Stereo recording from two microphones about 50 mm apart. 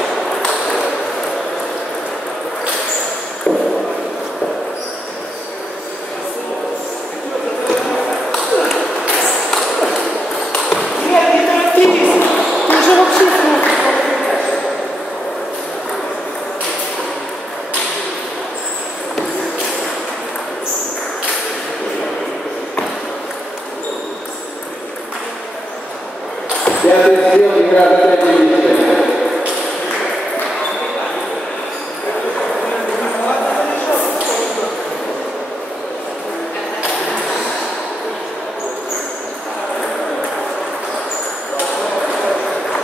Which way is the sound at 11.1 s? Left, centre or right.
Centre.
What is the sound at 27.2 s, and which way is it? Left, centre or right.
Music, centre.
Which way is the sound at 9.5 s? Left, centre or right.
Centre.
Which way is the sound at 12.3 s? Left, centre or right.
Centre.